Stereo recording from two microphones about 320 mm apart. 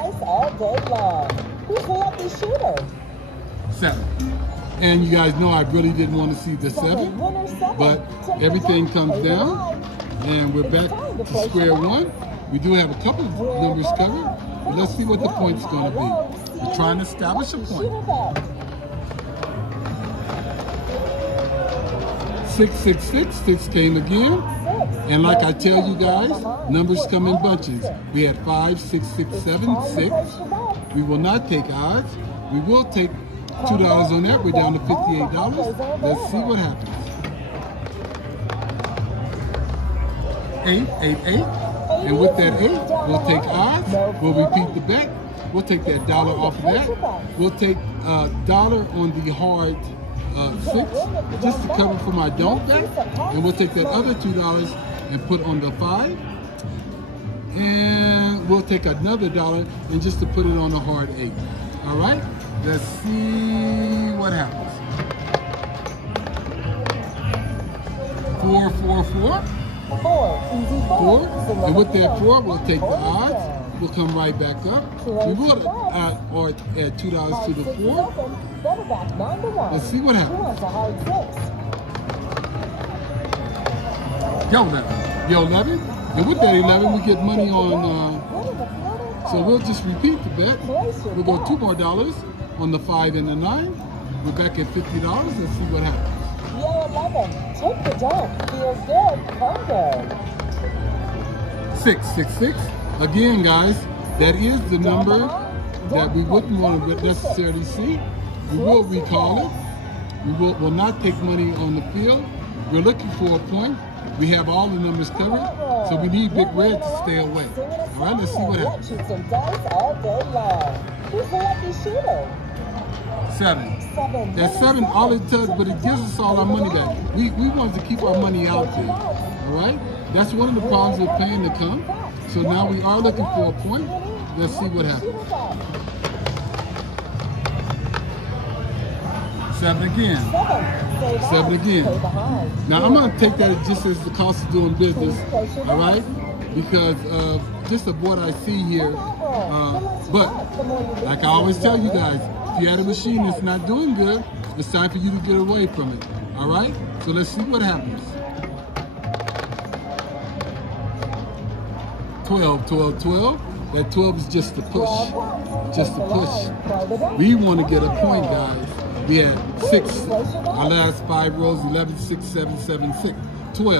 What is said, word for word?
all day long. Who's the lucky shooter? Seven. And you guys know I really didn't want to see the seven, but everything comes down, and we're back to square one. We do have a couple of numbers covered, but let's see what the point's going to be. We're trying to establish a point. Six, six, six, six came again. And like I tell you guys, numbers come in bunches. We had five, six, six, seven, six. We will not take odds. We will take two dollars on that. We're down to fifty-eight dollars. Let's see what happens. Eight, eight, eight. And with that eight, we'll take odds. We'll repeat the bet. We'll take that dollar off of that. We'll take a dollar on the hard uh, six, just to cover for my don't bet. And we'll take that other two dollars and put on the five. And we'll take another dollar and just to put it on the hard eight. All right, let's see what happens. Four, four, four. Four, easy four. Four. And with that four, we'll take the odds. We'll come right back up. We will add, or add two dollars to the four. Let's see what happens. Yo, eleven. Yo, eleven. And with that eleven, we get money on. Uh, so we'll just repeat the bet. We'll go two more dollars on the five and the nine. We're back at fifty dollars. Let's see what happens. Yo, eleven. Take the dump. Feels good. Thunder. Six, six, six. Again, guys, that is the number that we wouldn't want to necessarily see. We will recall it. We will, will not take money on the field. We're looking for a point. We have all the numbers covered, so we need Big Red to stay away. All right, let's see what happens. Shoot some dice all day long. Who's the lucky shooter? Seven. Seven. At seven, all it does, but it gives us all our money back. We we want to keep our money out there. All right, that's one of the problems with paying to come. So now we are looking for a point. Let's see what happens. Seven again. Seven again. Now I'm going to take that just as the cost of doing business, all right? Because uh, just of what I see here. Uh, but like I always tell you guys, if you had a machine that's not doing good, it's time for you to get away from it, all right? So let's see what happens. twelve, twelve, twelve. That twelve is just a push. Just a push. We want to get a point, guys. We had six, our last five rows, eleven, six, seven, seven, six, twelve.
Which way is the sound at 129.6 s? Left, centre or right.
Centre.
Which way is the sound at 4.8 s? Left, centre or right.
Centre.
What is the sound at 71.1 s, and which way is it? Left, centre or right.
Speech, centre.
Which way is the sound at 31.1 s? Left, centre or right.
Centre.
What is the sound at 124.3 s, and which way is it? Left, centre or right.
A man's voice, centre.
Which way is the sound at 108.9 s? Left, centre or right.
Centre.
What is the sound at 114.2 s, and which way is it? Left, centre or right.
A man's voice, centre.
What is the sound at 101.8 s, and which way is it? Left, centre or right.
Speech, centre.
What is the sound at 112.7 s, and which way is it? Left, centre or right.
A man's voice, centre.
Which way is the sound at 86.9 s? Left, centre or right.
Centre.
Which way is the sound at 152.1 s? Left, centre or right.
Centre.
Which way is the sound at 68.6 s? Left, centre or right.
Centre.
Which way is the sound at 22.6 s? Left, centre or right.
Centre.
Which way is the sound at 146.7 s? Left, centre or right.
Centre.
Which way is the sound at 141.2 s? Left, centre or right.
Centre.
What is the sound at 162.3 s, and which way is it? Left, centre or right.
Speech, centre.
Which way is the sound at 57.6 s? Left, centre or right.
Centre.